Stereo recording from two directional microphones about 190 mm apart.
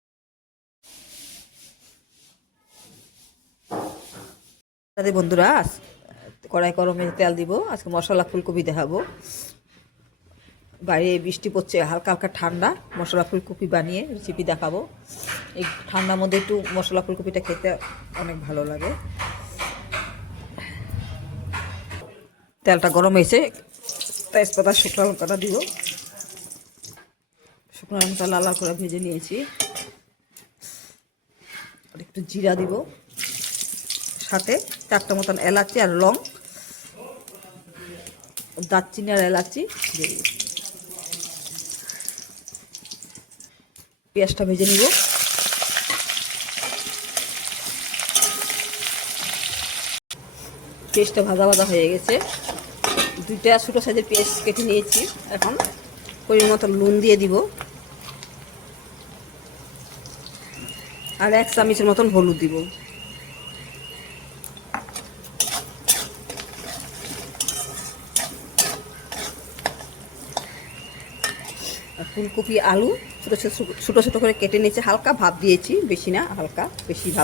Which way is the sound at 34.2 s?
60° left (ahead or behind).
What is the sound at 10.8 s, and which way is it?
Speech, 45° left (ahead or behind).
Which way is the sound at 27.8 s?
45° left (ahead or behind).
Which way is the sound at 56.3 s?
55° left (ahead or behind).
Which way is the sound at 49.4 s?
Centre (ahead or behind).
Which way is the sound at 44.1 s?
45° left (ahead or behind).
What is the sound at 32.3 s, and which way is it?
Speech, 45° left (ahead or behind).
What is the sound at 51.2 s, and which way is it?
Speech, 45° left (ahead or behind).